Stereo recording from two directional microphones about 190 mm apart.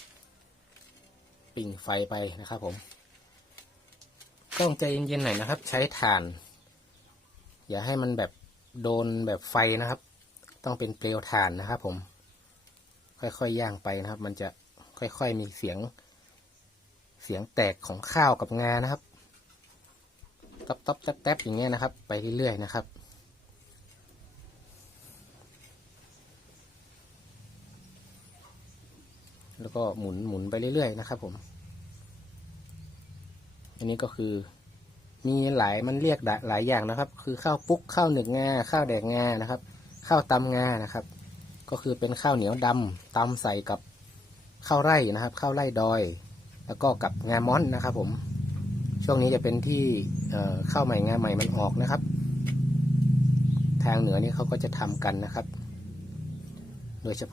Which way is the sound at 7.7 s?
20° left (ahead or behind).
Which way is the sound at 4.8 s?
5° left (ahead or behind).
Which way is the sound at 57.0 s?
20° left (ahead or behind).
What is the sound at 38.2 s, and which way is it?
Speech, 20° left (ahead or behind).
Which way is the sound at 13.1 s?
20° left (ahead or behind).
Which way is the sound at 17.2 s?
20° left (ahead or behind).